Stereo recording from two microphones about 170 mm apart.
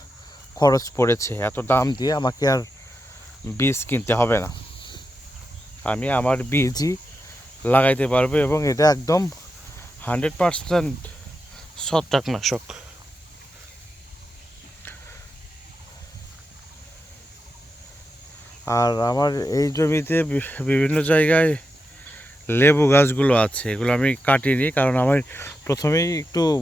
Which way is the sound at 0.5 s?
20° left (ahead or behind).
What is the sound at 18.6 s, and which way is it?
Speech, 20° left (ahead or behind).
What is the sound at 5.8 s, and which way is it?
Speech, 10° left (ahead or behind).